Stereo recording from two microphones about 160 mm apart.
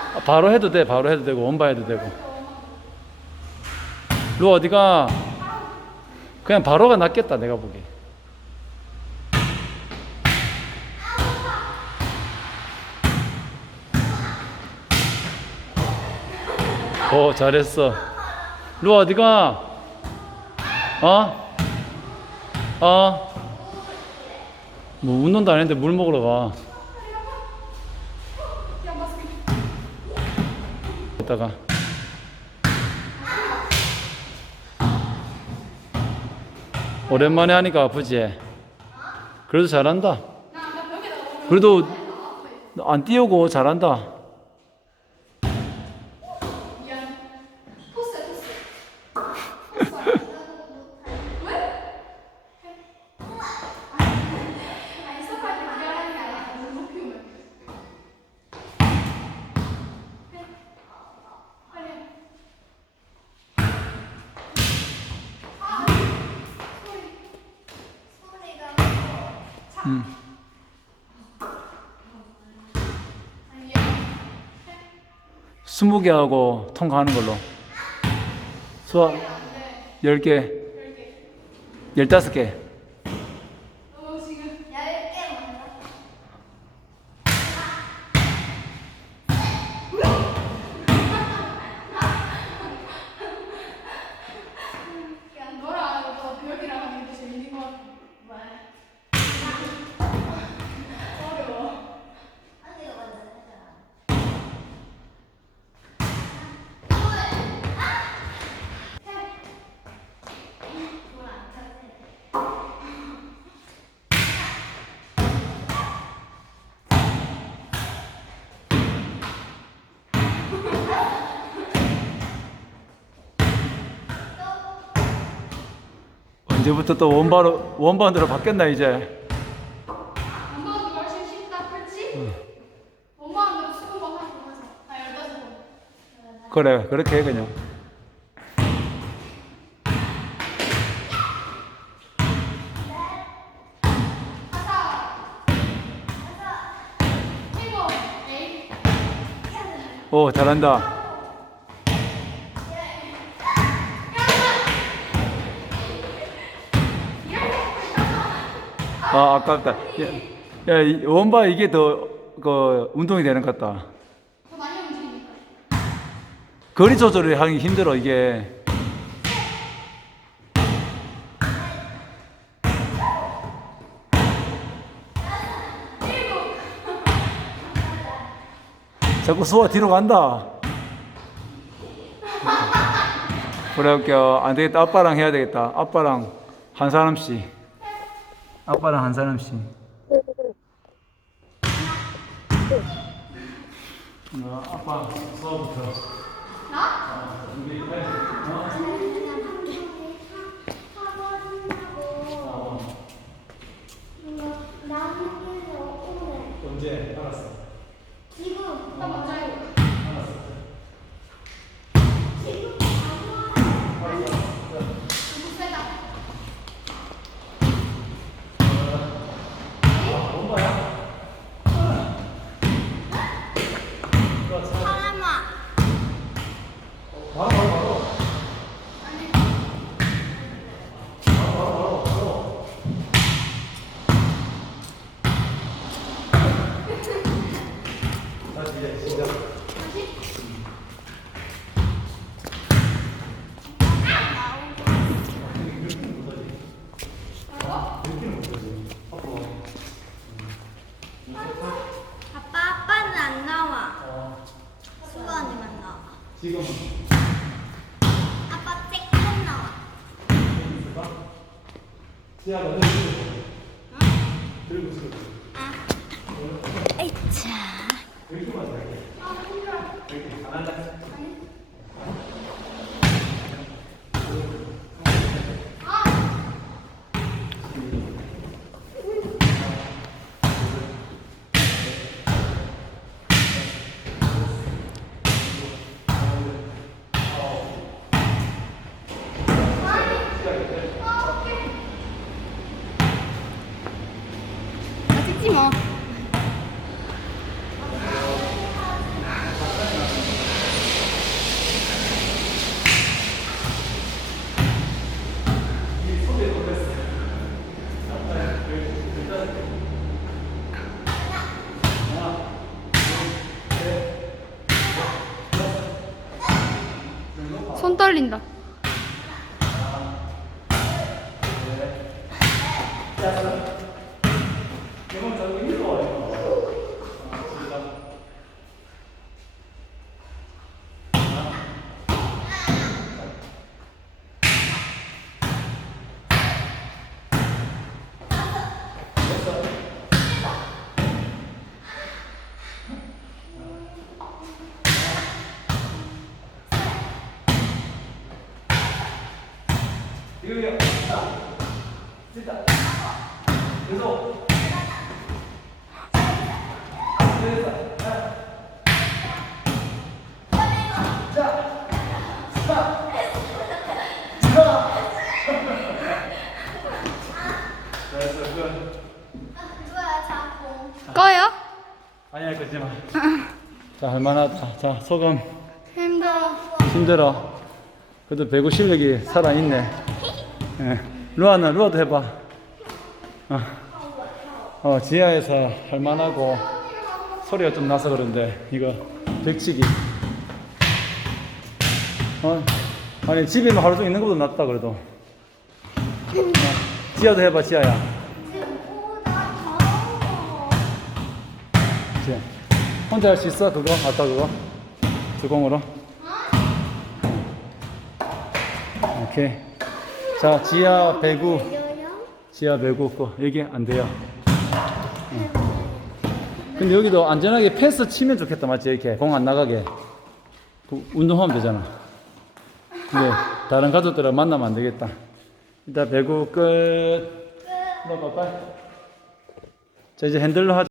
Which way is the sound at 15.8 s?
10° left (ahead or behind).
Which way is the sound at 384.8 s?
15° left (ahead or behind).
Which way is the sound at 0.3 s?
10° right (ahead or behind).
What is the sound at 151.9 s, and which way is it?
Basketball bounce, 5° left (ahead or behind).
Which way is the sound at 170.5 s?
Centre (ahead or behind).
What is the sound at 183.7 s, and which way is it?
A man's voice, 5° right (ahead or behind).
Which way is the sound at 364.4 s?
15° left (ahead or behind).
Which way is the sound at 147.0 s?
20° right (ahead or behind).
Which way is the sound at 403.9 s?
15° left (ahead or behind).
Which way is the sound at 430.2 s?
20° left (ahead or behind).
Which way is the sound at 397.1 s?
15° left (ahead or behind).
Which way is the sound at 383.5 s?
10° left (ahead or behind).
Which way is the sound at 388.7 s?
60° left (ahead or behind).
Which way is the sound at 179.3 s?
20° right (ahead or behind).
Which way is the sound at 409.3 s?
15° left (ahead or behind).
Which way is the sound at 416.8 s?
25° left (ahead or behind).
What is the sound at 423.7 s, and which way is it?
Speech, 30° left (ahead or behind).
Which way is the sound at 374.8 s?
45° left (ahead or behind).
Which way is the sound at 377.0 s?
25° left (ahead or behind).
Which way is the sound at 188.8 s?
5° right (ahead or behind).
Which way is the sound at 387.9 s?
20° left (ahead or behind).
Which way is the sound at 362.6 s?
10° left (ahead or behind).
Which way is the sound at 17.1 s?
Centre (ahead or behind).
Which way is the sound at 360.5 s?
10° right (ahead or behind).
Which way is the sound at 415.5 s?
10° right (ahead or behind).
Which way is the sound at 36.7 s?
Centre (ahead or behind).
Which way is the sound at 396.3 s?
50° left (ahead or behind).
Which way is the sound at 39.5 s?
Centre (ahead or behind).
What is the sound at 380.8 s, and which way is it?
A man's voice, 15° left (ahead or behind).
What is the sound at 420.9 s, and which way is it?
A man's voice, 35° left (ahead or behind).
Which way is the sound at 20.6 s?
5° left (ahead or behind).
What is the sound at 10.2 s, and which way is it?
Basketball bounce, 5° left (ahead or behind).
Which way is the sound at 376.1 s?
70° right (ahead or behind).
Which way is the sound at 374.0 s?
25° left (ahead or behind).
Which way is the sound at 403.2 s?
30° left (ahead or behind).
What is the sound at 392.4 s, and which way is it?
Speech, 20° left (ahead or behind).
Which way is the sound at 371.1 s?
Centre (ahead or behind).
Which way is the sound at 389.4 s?
25° left (ahead or behind).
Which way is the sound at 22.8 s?
Centre (ahead or behind).